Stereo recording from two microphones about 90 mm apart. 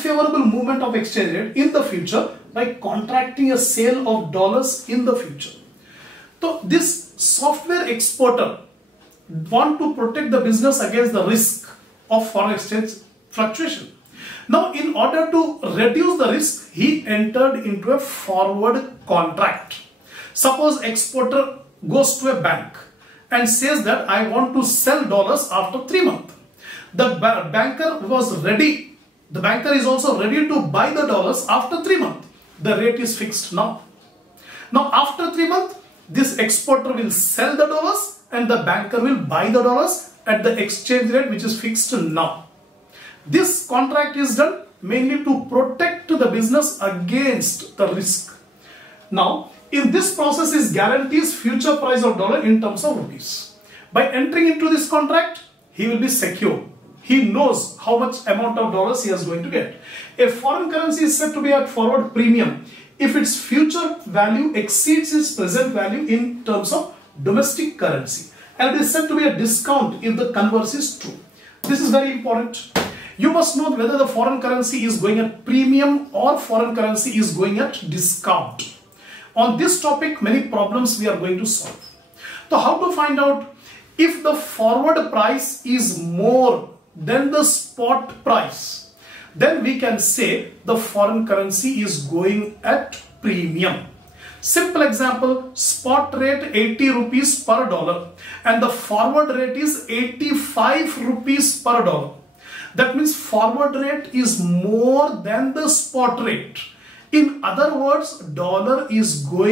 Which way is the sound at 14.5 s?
10° right (ahead or behind).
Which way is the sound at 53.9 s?
20° right (ahead or behind).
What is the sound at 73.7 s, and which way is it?
Speech, 10° right (ahead or behind).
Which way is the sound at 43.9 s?
20° right (ahead or behind).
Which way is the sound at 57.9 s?
15° right (ahead or behind).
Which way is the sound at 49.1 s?
15° right (ahead or behind).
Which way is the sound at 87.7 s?
15° right (ahead or behind).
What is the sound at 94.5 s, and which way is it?
Speech, 10° right (ahead or behind).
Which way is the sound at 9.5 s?
10° right (ahead or behind).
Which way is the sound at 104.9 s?
10° right (ahead or behind).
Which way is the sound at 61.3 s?
5° right (ahead or behind).